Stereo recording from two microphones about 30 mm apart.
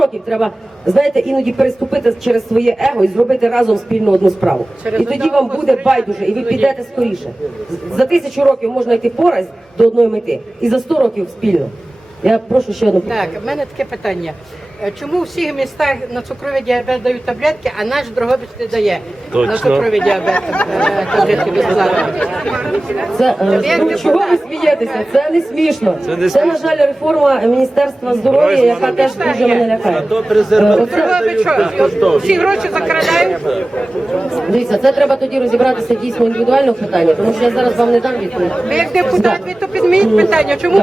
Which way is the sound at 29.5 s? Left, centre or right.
Centre.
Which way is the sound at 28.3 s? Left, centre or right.
Centre.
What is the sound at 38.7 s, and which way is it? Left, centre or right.
Speech, centre.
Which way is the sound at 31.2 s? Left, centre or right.
Right.